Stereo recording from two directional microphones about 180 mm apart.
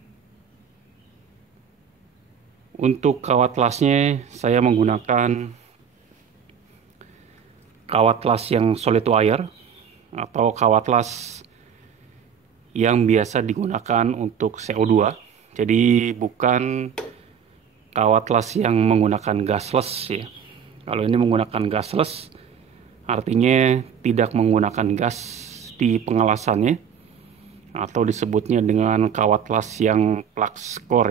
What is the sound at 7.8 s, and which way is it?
Speech, 35° right (ahead or behind).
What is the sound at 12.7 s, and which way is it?
Speech, 40° right (ahead or behind).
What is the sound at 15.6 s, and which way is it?
Speech, 40° right (ahead or behind).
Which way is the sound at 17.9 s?
40° right (ahead or behind).